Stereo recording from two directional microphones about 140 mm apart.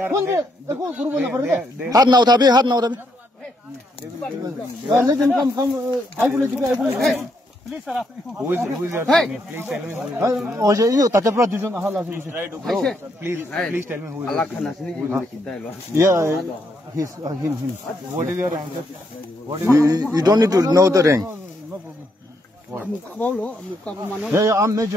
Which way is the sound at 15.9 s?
20° right (ahead or behind).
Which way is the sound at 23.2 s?
10° left (ahead or behind).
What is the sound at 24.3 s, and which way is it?
Speech, 20° right (ahead or behind).